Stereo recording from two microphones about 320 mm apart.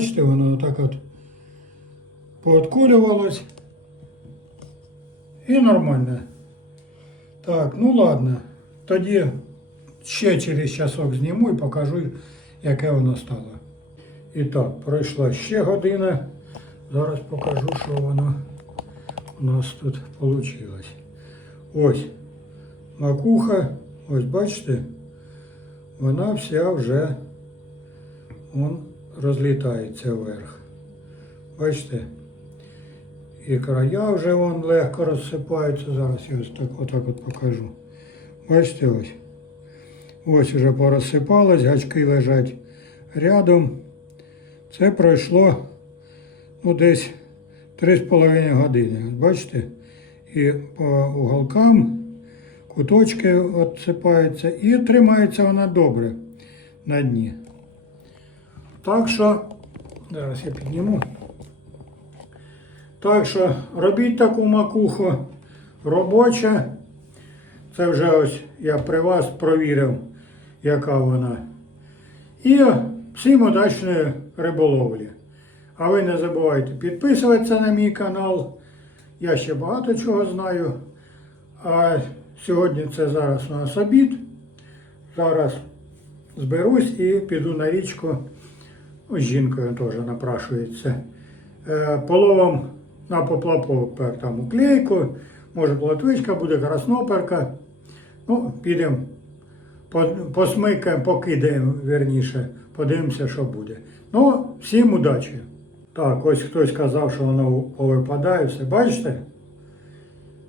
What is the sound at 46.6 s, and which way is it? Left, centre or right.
Speech, left.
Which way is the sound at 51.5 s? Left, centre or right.
Left.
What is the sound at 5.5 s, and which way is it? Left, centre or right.
Speech, centre.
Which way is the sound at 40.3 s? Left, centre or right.
Left.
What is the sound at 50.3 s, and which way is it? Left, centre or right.
Music, left.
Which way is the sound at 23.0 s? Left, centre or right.
Centre.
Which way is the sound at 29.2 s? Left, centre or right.
Centre.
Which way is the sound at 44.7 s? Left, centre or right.
Left.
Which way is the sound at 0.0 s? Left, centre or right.
Right.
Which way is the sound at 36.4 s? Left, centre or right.
Left.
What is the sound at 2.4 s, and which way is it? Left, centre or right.
Speech, right.